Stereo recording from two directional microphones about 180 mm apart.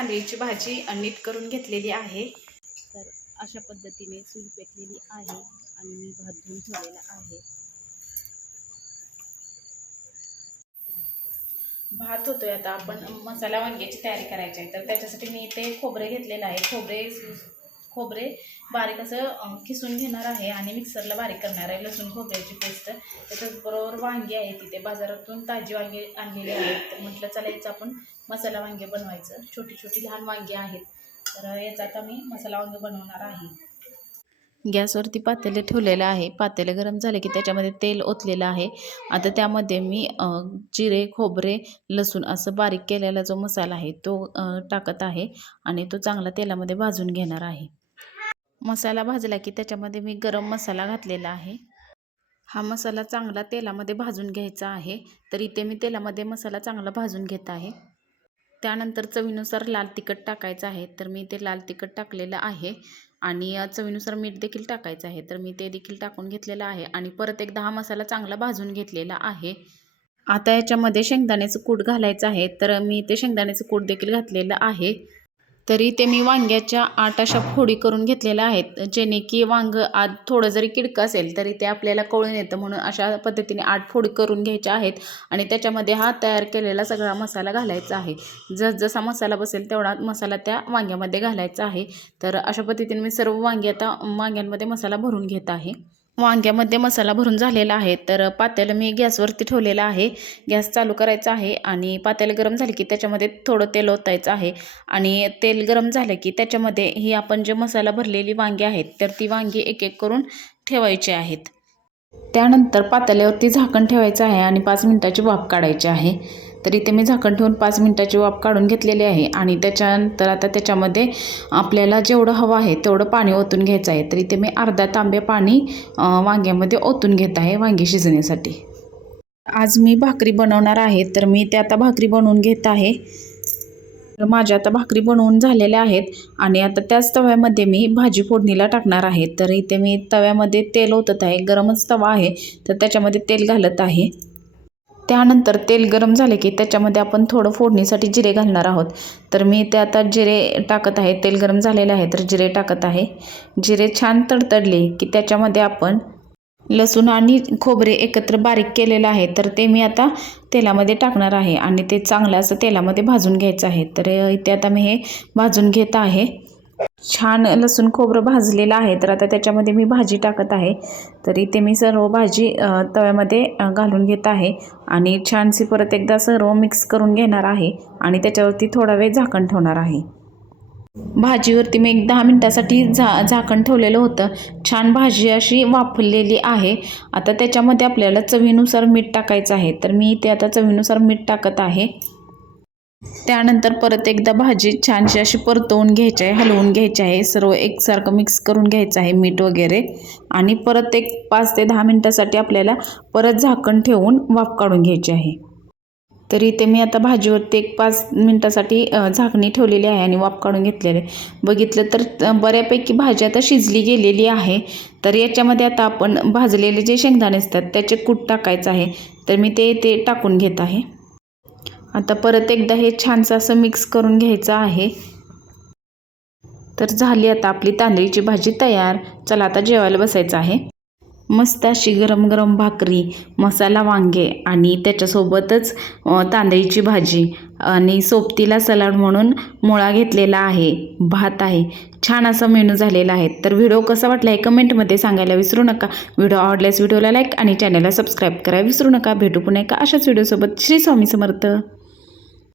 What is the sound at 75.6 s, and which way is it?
A woman's voice, 40° right (ahead or behind).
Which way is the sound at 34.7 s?
45° right (ahead or behind).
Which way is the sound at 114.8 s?
25° right (ahead or behind).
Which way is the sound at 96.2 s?
50° right (ahead or behind).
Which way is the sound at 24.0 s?
15° right (ahead or behind).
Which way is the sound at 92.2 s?
20° right (ahead or behind).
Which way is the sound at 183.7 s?
20° right (ahead or behind).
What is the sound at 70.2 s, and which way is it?
A woman's voice, 40° right (ahead or behind).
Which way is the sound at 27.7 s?
15° right (ahead or behind).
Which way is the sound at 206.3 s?
25° right (ahead or behind).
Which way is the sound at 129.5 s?
45° right (ahead or behind).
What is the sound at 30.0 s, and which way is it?
Speech, 20° right (ahead or behind).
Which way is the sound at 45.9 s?
30° right (ahead or behind).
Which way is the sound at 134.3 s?
30° right (ahead or behind).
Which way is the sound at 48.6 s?
40° right (ahead or behind).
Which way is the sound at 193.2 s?
45° right (ahead or behind).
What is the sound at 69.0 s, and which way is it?
Speech, 25° right (ahead or behind).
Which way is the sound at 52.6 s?
30° right (ahead or behind).